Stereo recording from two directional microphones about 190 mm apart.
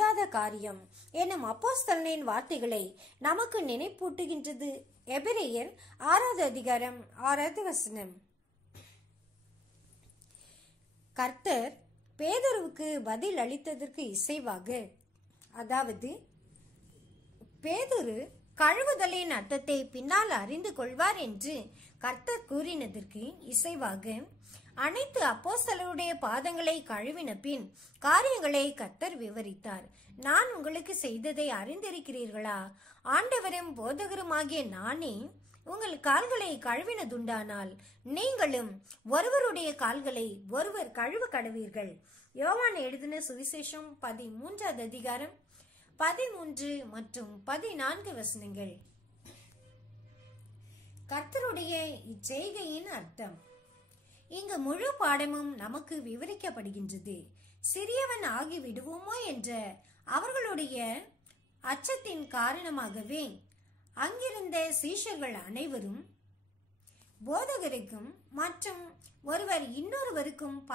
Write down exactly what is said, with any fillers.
காரியம் எனும் அப்போஸ்தலனின் வார்த்தைகளை நமக்கு நினைப்பூட்டுகின்றது. எபிரேயர் ஆறாவது அதிகாரம் ஆறாவது வசனம். கர்த்தர் பேதுருவுக்கு பதில் அளித்ததற்கு இசைவாக, அதாவது பேதுரு கழுவுதலின் அர்த்தத்தை பின்னால் அறிந்து கொள்வார் என்று கர்த்தர் கூறினதற்கு இசைவாக அனைத்து அப்போஸ்தலருடைய பாதங்களை கழுவின பின் காரியங்களை கர்த்தர் விவரித்தார். நான் உங்களுக்கு செய்ததை அறிந்திருக்கிறீர்களா? ஆண்டவரும் போதகருமாகிய நானே உங்கள் கால்களை கழுவினதுண்டானால் நீங்களும் ஒருவருடைய கால்களை ஒருவர் கழுவ கடவீர்கள். யோவான் எழுதின சுவிசேஷம் பதிமூன்றாவது அதிகாரம் பதிமூன்று மற்றும் பதினான்கு வசனங்கள். கர்த்தருடைய இச்செய்கையின் அர்த்தம் இங்கு முழு பாடமும் நமக்கு விவரிக்கப்படுகின்றது. சிறியவன் ஆகி விடுவோமோ என்ற அவர்களுடைய அச்சத்தின் காரணமாகவே அங்கிருந்த சீஷர்கள் அனைவரும் போதகருக்கும் மற்றும் ஒருவர் இன்னொருவருக்கும்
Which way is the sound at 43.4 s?
10° left (ahead or behind).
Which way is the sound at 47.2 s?
5° left (ahead or behind).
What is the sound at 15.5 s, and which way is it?
A woman's voice, 10° left (ahead or behind).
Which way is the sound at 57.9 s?
10° left (ahead or behind).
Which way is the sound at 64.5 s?
10° left (ahead or behind).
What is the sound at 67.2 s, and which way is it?
A woman's voice, 15° left (ahead or behind).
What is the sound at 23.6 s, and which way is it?
A woman's voice, centre (ahead or behind).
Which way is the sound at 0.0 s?
Centre (ahead or behind).